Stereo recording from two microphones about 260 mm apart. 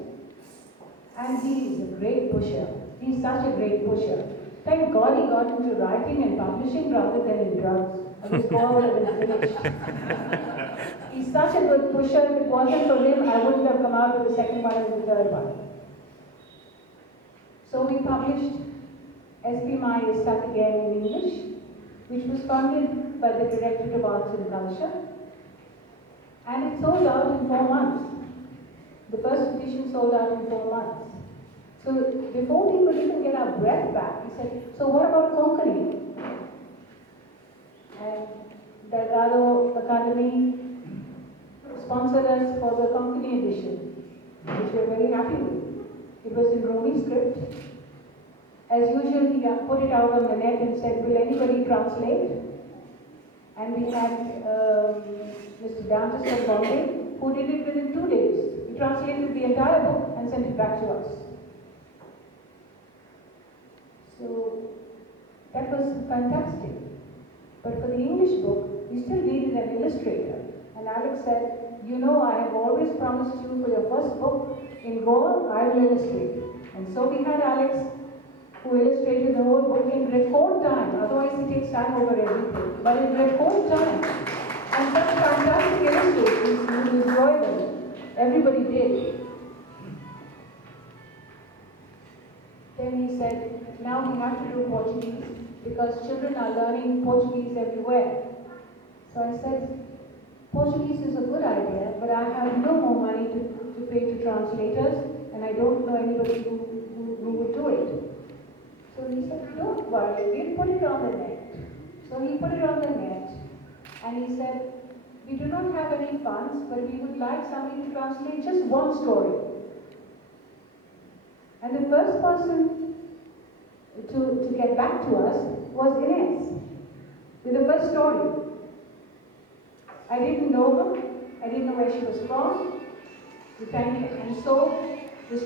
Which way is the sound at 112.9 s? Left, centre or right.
Centre.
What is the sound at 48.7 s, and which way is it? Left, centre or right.
A woman's voice, centre.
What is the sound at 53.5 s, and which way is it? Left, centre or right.
A woman's voice, centre.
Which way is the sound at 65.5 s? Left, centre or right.
Centre.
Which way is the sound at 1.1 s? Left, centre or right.
Centre.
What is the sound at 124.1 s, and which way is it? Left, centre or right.
A woman's voice, left.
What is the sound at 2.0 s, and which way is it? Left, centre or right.
A woman's voice, left.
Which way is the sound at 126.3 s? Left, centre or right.
Left.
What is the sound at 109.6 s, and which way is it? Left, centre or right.
A woman's voice, centre.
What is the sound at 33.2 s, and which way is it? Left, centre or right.
A woman's voice, centre.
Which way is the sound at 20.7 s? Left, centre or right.
Left.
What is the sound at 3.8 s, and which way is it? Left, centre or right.
A man's voice, centre.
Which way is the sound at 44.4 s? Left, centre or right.
Centre.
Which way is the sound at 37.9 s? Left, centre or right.
Centre.